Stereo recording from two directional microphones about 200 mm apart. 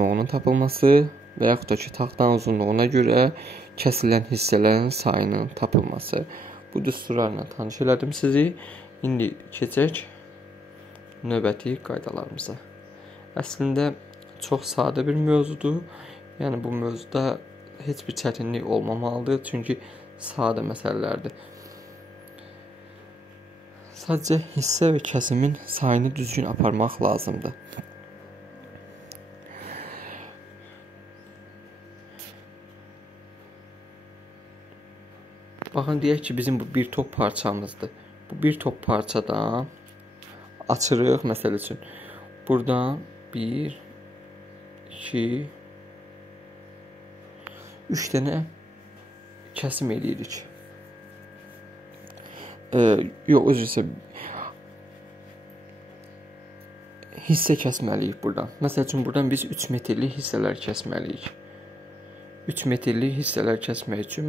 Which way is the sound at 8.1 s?
5° left (ahead or behind).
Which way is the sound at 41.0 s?
15° right (ahead or behind).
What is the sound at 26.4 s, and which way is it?
Speech, 40° right (ahead or behind).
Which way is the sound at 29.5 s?
55° right (ahead or behind).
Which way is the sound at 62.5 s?
10° right (ahead or behind).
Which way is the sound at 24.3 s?
35° right (ahead or behind).